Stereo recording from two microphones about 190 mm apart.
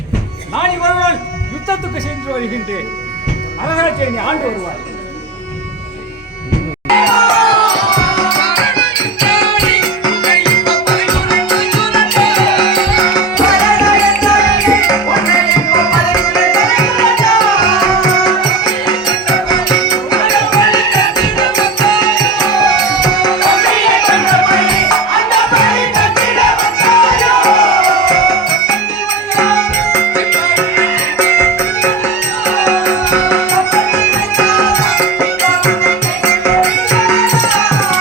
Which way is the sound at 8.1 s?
25° left (ahead or behind).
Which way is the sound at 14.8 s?
20° left (ahead or behind).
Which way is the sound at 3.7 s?
25° left (ahead or behind).